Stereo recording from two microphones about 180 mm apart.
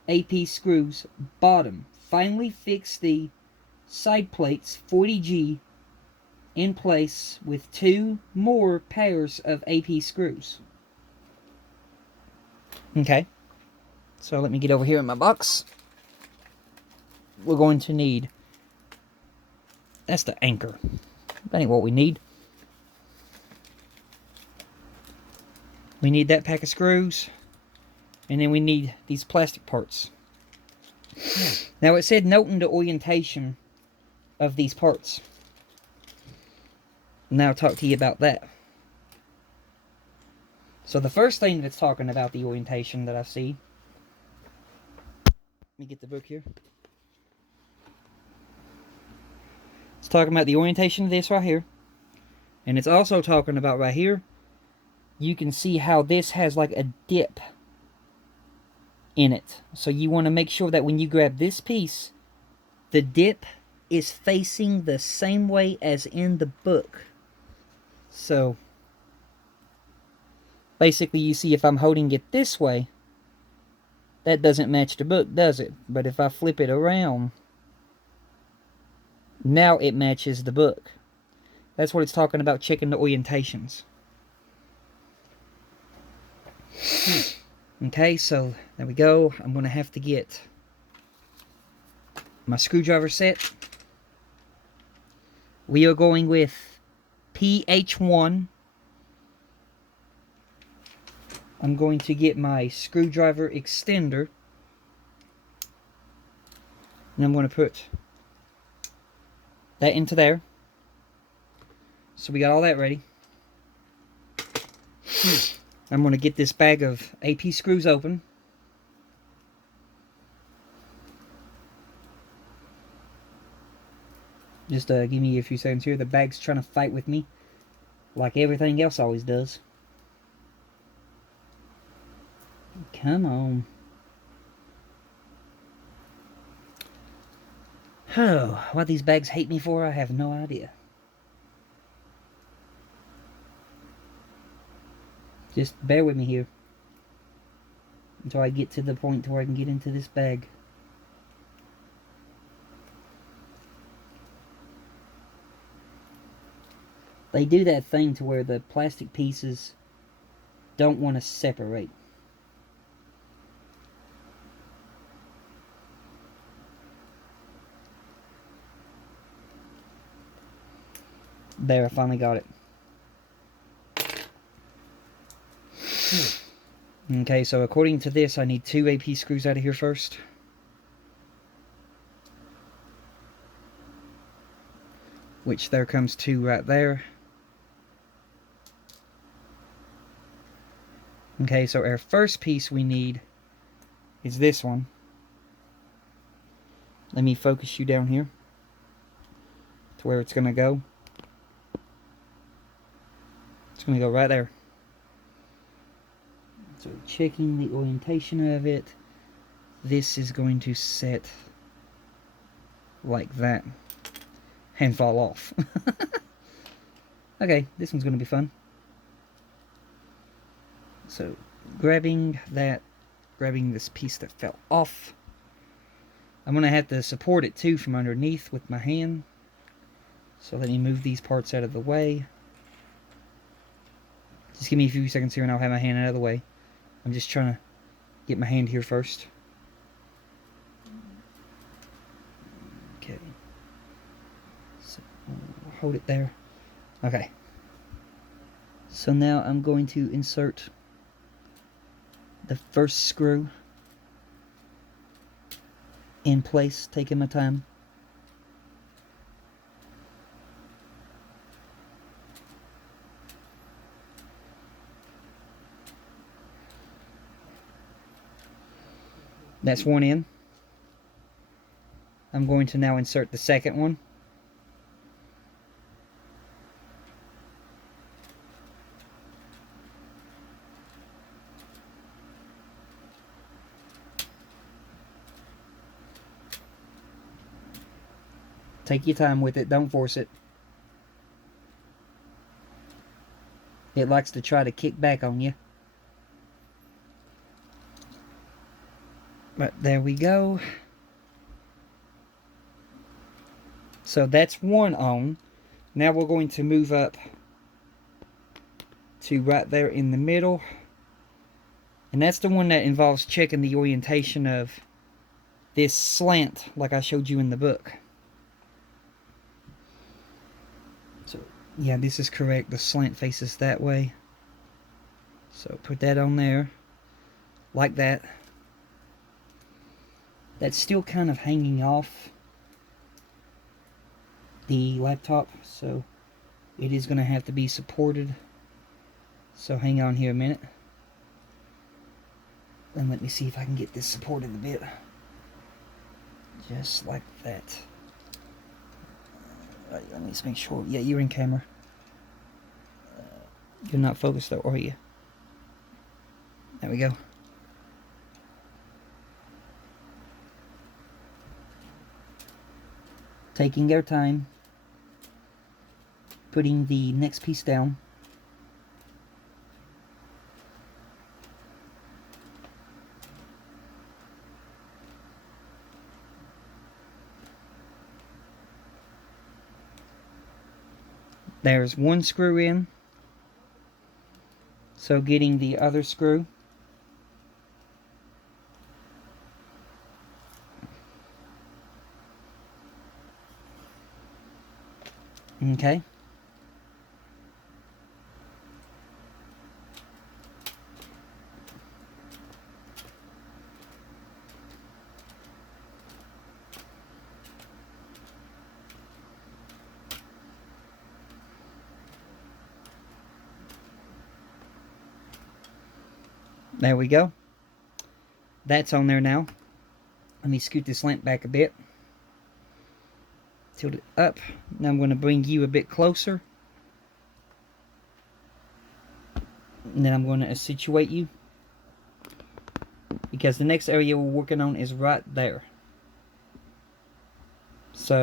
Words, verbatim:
A P screws bottom. Finally fix the side plates forty G in place with two more pairs of A P screws. Okay, so let me get over here in my box. We're going to need, that's the anchor. That ain't what we need. We need that pack of screws, and then we need these plastic parts. Now it said noting the orientation of these parts. Now I'll talk to you about that. So the first thing that's talking about the orientation that I see, let me get the book here. It's talking about the orientation of this right here. And it's also talking about right here, you can see how this has like a dip in it. So you want to make sure that when you grab this piece, the dip is facing the same way as in the book. So basically you see if I'm holding it this way, that doesn't match the book, does it? But if I flip it around, now it matches the book. That's what it's talking about, checking the orientations. Okay, so there we go. I'm going to have to get my screwdriver set. We are going with P H one. I'm going to get my screwdriver extender. And I'm going to put that into there. So we got all that ready. I'm going to get this bag of A P screws open. Just uh, give me a few seconds here. The bag's trying to fight with me, like everything else always does. Come on. Oh, what these bags hate me for, I have no idea. Just bear with me here until I get to the point where I can get into this bag. They do that thing to where the plastic pieces don't want to separate. There, I finally got it. Okay, so according to this, I need two A P screws out of here first. Which there comes two right there. Okay, so our first piece we need is this one. Let me focus you down here to where it's going to go. It's going to go right there. So checking the orientation of it, this is going to set like that and fall off. Okay, this one's going to be fun. So grabbing that, grabbing this piece that fell off. I'm going to have to support it too from underneath with my hand. So let me move these parts out of the way. Just give me a few seconds here and I'll have my hand out of the way. I'm just trying to get my hand here first. Okay. So I'll hold it there. Okay. So now I'm going to insert the first screw in place, taking my time. That's one in. I'm going to now insert the second one. Take your time with it, don't force it. It likes to try to kick back on you. But there we go. So that's one on. Now we're going to move up to right there in the middle. And that's the one that involves checking the orientation of this slant like I showed you in the book. So yeah, this is correct. The slant faces that way. So put that on there like that. That's still kind of hanging off the laptop, so it is going to have to be supported. So hang on here a minute. And let me see if I can get this supported a bit. Just like that. Right, let me just make sure. Yeah, you're in camera. Uh, you're not focused though, are you? There we go. Taking our time, putting the next piece down. There's one screw in, so getting the other screw. Okay. There we go. That's on there now. Let me scoot this lamp back a bit. Tilt it up. Now I'm going to bring you a bit closer. And then I'm going to situate you. Because the next area we're working on is right there. So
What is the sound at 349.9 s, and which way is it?
Speech, 50° left (ahead or behind).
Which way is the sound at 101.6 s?
60° left (ahead or behind).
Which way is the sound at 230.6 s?
60° left (ahead or behind).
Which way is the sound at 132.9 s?
60° left (ahead or behind).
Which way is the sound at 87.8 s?
55° left (ahead or behind).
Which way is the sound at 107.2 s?
40° left (ahead or behind).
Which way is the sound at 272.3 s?
60° left (ahead or behind).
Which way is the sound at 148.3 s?
60° left (ahead or behind).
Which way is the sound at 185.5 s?
60° left (ahead or behind).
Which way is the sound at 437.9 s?
35° left (ahead or behind).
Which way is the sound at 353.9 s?
35° left (ahead or behind).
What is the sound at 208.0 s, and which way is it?
Speech, 60° left (ahead or behind).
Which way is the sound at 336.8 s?
60° left (ahead or behind).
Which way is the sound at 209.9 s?
60° left (ahead or behind).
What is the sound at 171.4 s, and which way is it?
Speech, 55° left (ahead or behind).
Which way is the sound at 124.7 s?
65° left (ahead or behind).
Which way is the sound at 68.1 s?
45° left (ahead or behind).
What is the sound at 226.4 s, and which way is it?
Speech, 60° left (ahead or behind).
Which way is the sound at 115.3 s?
50° left (ahead or behind).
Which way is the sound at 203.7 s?
35° left (ahead or behind).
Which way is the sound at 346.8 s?
60° left (ahead or behind).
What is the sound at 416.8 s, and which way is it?
Speech, 50° left (ahead or behind).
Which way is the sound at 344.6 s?
60° left (ahead or behind).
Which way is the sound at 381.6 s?
55° left (ahead or behind).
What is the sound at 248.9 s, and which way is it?
Speech, 60° left (ahead or behind).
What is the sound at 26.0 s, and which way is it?
Speech, 40° left (ahead or behind).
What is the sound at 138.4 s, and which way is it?
Speech, 60° left (ahead or behind).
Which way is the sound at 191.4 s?
55° left (ahead or behind).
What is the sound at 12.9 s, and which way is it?
Speech, 45° left (ahead or behind).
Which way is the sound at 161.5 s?
60° left (ahead or behind).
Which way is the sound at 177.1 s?
60° left (ahead or behind).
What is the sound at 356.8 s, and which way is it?
Speech, 50° left (ahead or behind).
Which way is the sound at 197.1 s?
30° left (ahead or behind).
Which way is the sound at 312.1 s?
35° left (ahead or behind).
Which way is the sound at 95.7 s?
65° left (ahead or behind).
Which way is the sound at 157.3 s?
60° left (ahead or behind).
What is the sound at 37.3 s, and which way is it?
Speech, 55° left (ahead or behind).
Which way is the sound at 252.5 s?
60° left (ahead or behind).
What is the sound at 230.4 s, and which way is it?
Speech, 60° left (ahead or behind).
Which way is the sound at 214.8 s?
60° left (ahead or behind).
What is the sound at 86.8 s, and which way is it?
Sneeze, 60° left (ahead or behind).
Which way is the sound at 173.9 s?
5° right (ahead or behind).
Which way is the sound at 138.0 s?
60° left (ahead or behind).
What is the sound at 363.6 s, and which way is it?
Speech, 60° left (ahead or behind).